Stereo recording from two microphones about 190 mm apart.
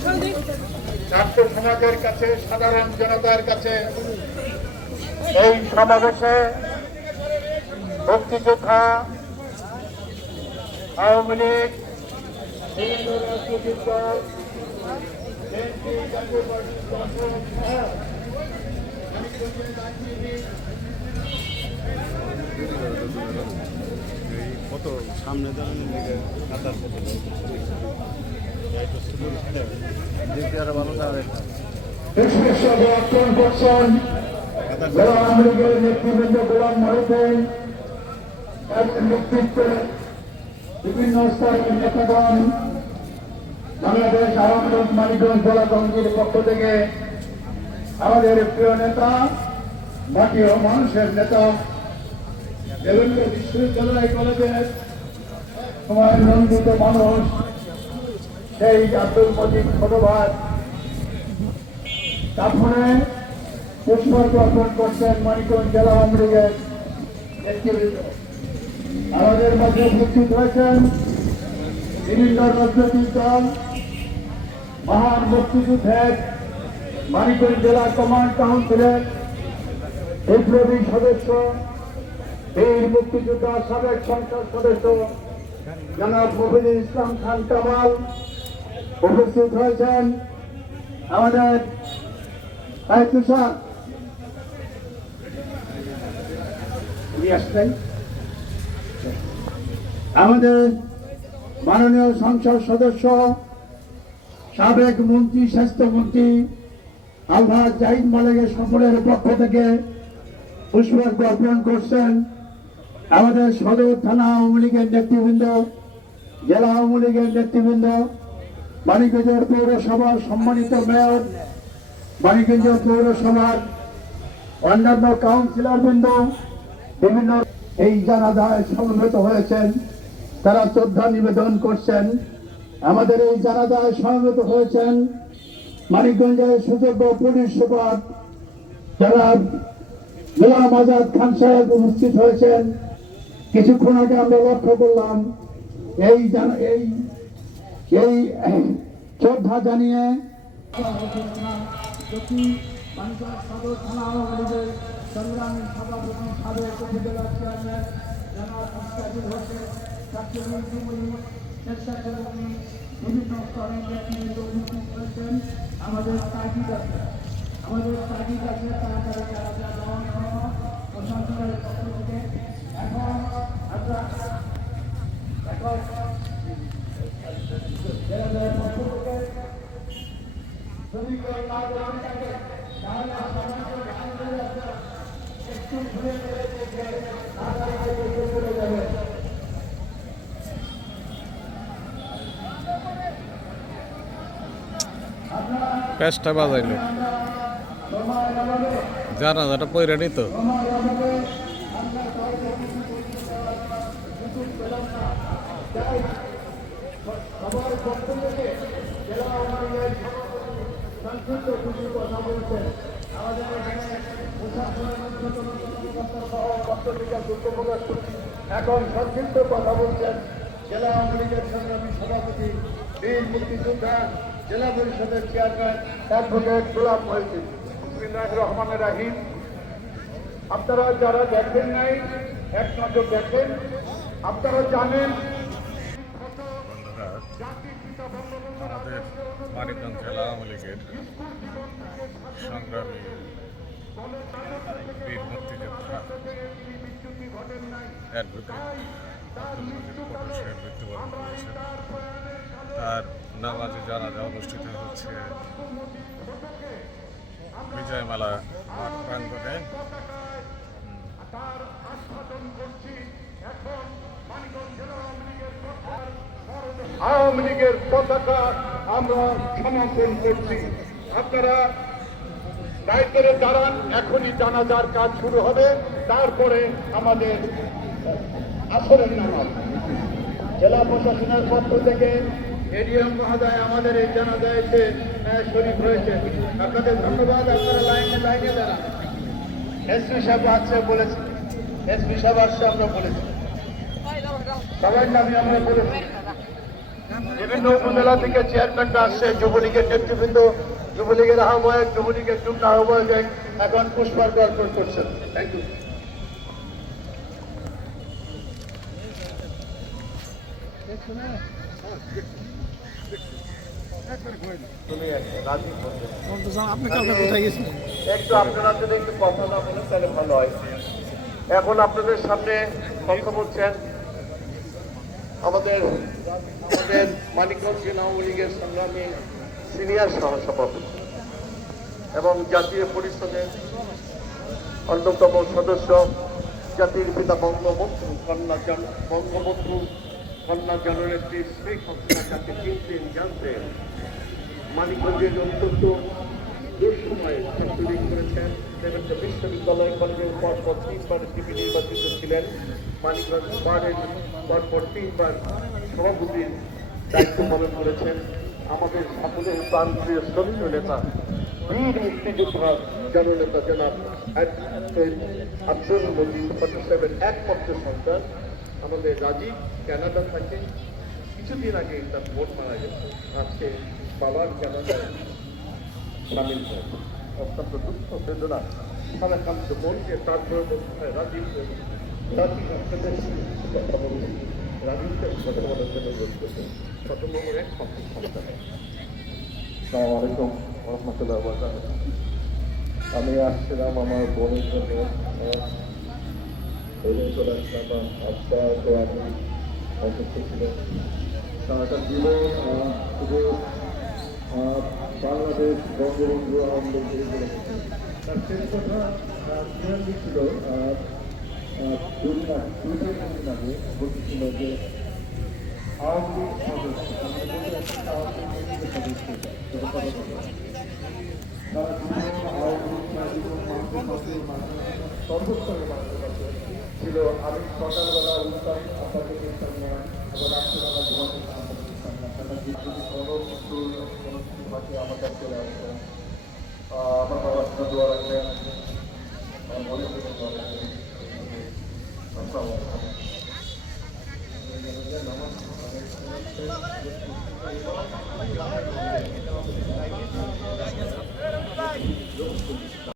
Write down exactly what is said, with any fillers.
ছাত্র সমাজের কাছে, সাধারণ জনতার কাছে এই সমাবেশে মুক্তিযোদ্ধা, আওয়ামী লীগ, বিভিন্ন রাজনৈতিক দল, জাতীয় পার্টির কত সামনে দাঁড়ানো কাতার কত দেখতে আরো ভালো দাঁড়ায় করছেন আওয়ামী লীগের নেতৃবৃন্দ গোলাম মারুফেন নেতৃত্বে বিভিন্ন স্তরের নেতাগণ বাংলাদেশ আওয়ামী লীগ মানিকগঞ্জ জেলা কমিটির পক্ষ থেকে আমাদের প্রিয় নেতা, মাটি ও মানুষের নেতা, বিভিন্ন বিশ্ববিদ্যালয় কলেজের সময় নন্দিত মানুষ সেই আব্দুল মজিদ ছোট ভাই দাফনে পুষ্পার্ঘ্য অর্পণ করছেন মানিকগঞ্জ জেলা আওয়ামী লীগের নেতৃবৃন্দ। আমাদের মাঝে উপস্থিত হয়েছেন বিভিন্ন রাজনৈতিক দল, মহান মুক্তিযুদ্ধের মানিকগঞ্জ জেলা কমান্ড কাউন্সিলের বিপ্লবী সদস্য, বীর মুক্তিযোদ্ধা, সাবেক সংসদ সদস্য জনাব মফিজুল ইসলাম খান কামাল উপস্থিত হয়েছেন। আমাদের আমাদের মাননীয় সংসদ সদস্য, সাবেক মন্ত্রী, স্বাস্থ্যমন্ত্রী আলহাজ জাহিদ মালিকের সকলের পক্ষ থেকে পুষ্পার্ঘ্য অর্পণ করছেন। আমাদের সদর থানা আওয়ামী লীগের নেতৃবৃন্দ, জেলা আওয়ামী লীগের নেতৃবৃন্দ, মানিকগঞ্জ পৌরসভার সম্মানিত মেয়র, মানিকগঞ্জ পৌরসভার অন্যান্য কাউন্সিলরবৃন্দ বিভিন্ন এই জানাজায় সমবেত হয়েছেন, তারা শ্রদ্ধা নিবেদন করছেন। আমাদের এই জানাজায় সমবেত হয়েছেন মানিকগঞ্জের সুযোগ্য পুলিশ সুপার জনাব গোলাম আজাদ খান সাহেব উপস্থিত হয়েছেন। কিছুক্ষণ আগে আমরা লক্ষ্য করলাম এই এই এই শ্রদ্ধা জানিয়ে সংগ্রামী সভাপতি, সাবেক উপজেলা চেয়ারম্যান জনাব মুস্তাফিজুর হোসেন, স্বেচ্ছাসেবী বিভিন্ন স্তরের নেতৃবৃন্দ উপস্থিত হয়েছেন। আমাদের তাগিদ আছে, আমাদের তাগিদ আছে তাড়াতাড়ি যারা যা দেওয়ার জন্য প্রশাসনের পক্ষ থেকে। এখন আমরা এখন পক্ষ থেকে যদি কেউ না দেওয়ার থাকে তাহলে একটু ঘুরে ফিরে দেখে তাড়াতাড়ি চলে যাবে। পেঁচটা বাজাইল জানা যাটা পয়রা নিত এখন সংক্ষিপ্ত কথা বলছেন জেলা আওয়ামী লীগের সংগ্রামী সভাপতি, বীর মুক্তিযোদ্ধা, জেলা পরিষদের চেয়ারম্যান অ্যাডভোকেট গোলাম মহিউদ্দিন। বিসমিল্লাহির রহমানির রহিম। আপনারা যারা দেখেন নাই এক নজর দেখেন, আপনারা জানেন আমাদের মানিকগঞ্জ জেলা আওয়ামী লীগের সংগ্রামী বীর মুক্তিযোদ্ধা অ্যাডভোকেট আব্দুল মজিদ পটল সাহেব মৃত্যুবরণ করেছেন। তার নামাজে জানাজা অনুষ্ঠিত হচ্ছে বিজয়মালা মাঠ প্রাঙ্গণে। আওয়ামী লীগের পতাকা আমরা সমর্থন করছি। আপনারা দায়িত্বে দাঁড়ান, এখনই জানাজার কাজ শুরু হবে, তারপরে আমাদের আসরের নামাজ। জেলা প্রশাসনের পক্ষ থেকে এডিএম মহোদয় আমাদের এই জানাজায় এসে শরীক হয়েছে, আপনাদের ধন্যবাদ। আপনারা লাইনে লাইনে দাঁড়ান। এসপি সাহেব আসছে বলেছি, এসপি সাহেব আসছে আমরা বলেছি, সবাই নামে আমরা বলেছি। বিভিন্ন উপজেলা থেকে চেয়ারম্যানরা আসছে, যুবলীগের নেতৃবৃন্দ, যুবলীগের আহ্বায়ক, যুবলীগের যুগ্ম আহ্বায়ক এখন পুষ্পার্ঘ অর্পণ করছেন। Thank you. একটু আপনারা যদি একটু কথা না বলেন তাহলে ভালো হয়। এখন আপনাদের সামনে কথা বলছেন আমাদের আমাদের মানিকগঞ্জ জেলা আওয়ামী লীগের সংগ্রামী সিনিয়র সহসভাপতি এবং জাতীয় পরিষদের অন্যতম সদস্য, জাতির পিতা বঙ্গবন্ধু কন্যা বঙ্গবন্ধু কন্যা জননেত্রী শেখ হাসিনা যাকে চিনতেন জানতেন, মানিকগঞ্জের অত্যন্ত দুঃসময়ে ছাত্রলীগ করেছেন। বিশ্ববিদ্যালয় কলেজের পরপর তিনবার এমপি নির্বাচিত ছিলেন, মানিকগঞ্জ বারের পরপর তিনবার সভাপতির দায়িত্ব পালন করেছেন। আমাদের সকলের প্রান্তীয় শ্রদ্ধেয় নেতা, বীর মুক্তিযোদ্ধা জননেতা জনাব আব্দুল মজিদ পটল সাহেবের একমাত্র সন্তান আমাদের রাজীব কানাডা থাকে। কিছুদিন আগে তার ভোট মারা গেছে, আজকে বাবার জানাজায় সামিল হয়েছে। অত্যন্ত দুঃখ বেদনা সারা কান্ত মনকে তারপরে রাজীব রাজীব আপনাদের কথা বলছি, রাজীবকে কথা বলার জন্য অনুরোধ করছে। প্রথমবারের এক মাত্র সন্তান। আসসালামু আলাইকুম রহমতুল্লাহ বারাকাতুহু। আমি আসছিলাম আমার বোনের জন্য, চলে আসলাম। আজকে আমি অসুস্থ ছিলেন সারাটা জীবন, শুধু বাংলাদেশ বঙ্গবন্ধু আওয়ামী লীগ তার শেষ কথা ছিল দুই মাস দুই দিন আগে বলছিল যে আওয়ামী লীগ সদস্য আওয়ামী লীগের সদস্য সারা জীবন আওয়ামী লীগ মানুষের মাঝে সর্বস্তরের মানুষের কাছে ছিল। আমি সকালবেলা উঠতাম আপনাকে দেখতাম না, আবার রাত্রেবেলা ঘুমাতে আপনাকে দেখতাম না, কারণ কোনো কিছু কোনো কিছু মাঝে আমার কাছে চলে আসতো। আমার বাবার সাথে দোয়া রাখবেন, আমার মনে করে দোয়া রাখবেন। নামাজ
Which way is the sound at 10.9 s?
10° left (ahead or behind).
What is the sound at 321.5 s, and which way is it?
A man's voice, 10° left (ahead or behind).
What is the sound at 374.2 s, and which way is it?
Speech, 55° right (ahead or behind).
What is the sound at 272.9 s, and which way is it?
A man's voice, 50° left (ahead or behind).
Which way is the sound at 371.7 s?
55° right (ahead or behind).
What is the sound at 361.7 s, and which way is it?
Speech, 25° right (ahead or behind).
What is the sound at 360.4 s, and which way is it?
A man's voice, centre (ahead or behind).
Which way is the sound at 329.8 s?
10° right (ahead or behind).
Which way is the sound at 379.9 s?
65° left (ahead or behind).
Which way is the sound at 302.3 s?
15° right (ahead or behind).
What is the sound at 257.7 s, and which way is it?
A man's voice, 10° left (ahead or behind).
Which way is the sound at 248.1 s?
10° left (ahead or behind).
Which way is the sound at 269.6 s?
65° left (ahead or behind).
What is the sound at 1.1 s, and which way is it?
Speech, 65° left (ahead or behind).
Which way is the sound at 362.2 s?
45° right (ahead or behind).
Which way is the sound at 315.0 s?
25° left (ahead or behind).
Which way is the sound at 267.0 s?
Centre (ahead or behind).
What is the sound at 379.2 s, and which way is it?
Speech, 40° left (ahead or behind).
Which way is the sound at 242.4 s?
10° left (ahead or behind).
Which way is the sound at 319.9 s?
35° left (ahead or behind).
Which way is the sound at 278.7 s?
45° left (ahead or behind).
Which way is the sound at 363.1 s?
55° right (ahead or behind).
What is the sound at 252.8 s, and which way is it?
A man's voice, 10° left (ahead or behind).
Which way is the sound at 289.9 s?
50° left (ahead or behind).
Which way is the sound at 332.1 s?
5° right (ahead or behind).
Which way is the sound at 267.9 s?
20° left (ahead or behind).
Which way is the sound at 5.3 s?
20° left (ahead or behind).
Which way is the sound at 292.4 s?
50° left (ahead or behind).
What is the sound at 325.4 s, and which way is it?
A man's voice, 25° right (ahead or behind).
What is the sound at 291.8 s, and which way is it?
A man's voice, 30° left (ahead or behind).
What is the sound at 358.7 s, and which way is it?
Speech, 65° left (ahead or behind).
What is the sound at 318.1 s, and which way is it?
Speech, 20° left (ahead or behind).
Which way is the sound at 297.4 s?
10° left (ahead or behind).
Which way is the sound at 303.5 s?
35° right (ahead or behind).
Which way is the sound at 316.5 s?
35° right (ahead or behind).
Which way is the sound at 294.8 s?
65° left (ahead or behind).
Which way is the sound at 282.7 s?
60° left (ahead or behind).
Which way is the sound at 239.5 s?
10° left (ahead or behind).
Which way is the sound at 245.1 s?
10° left (ahead or behind).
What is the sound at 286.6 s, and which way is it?
Speech, 75° left (ahead or behind).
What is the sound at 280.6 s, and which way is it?
Speech, 45° left (ahead or behind).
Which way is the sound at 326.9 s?
55° right (ahead or behind).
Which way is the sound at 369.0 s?
55° right (ahead or behind).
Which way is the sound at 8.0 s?
5° left (ahead or behind).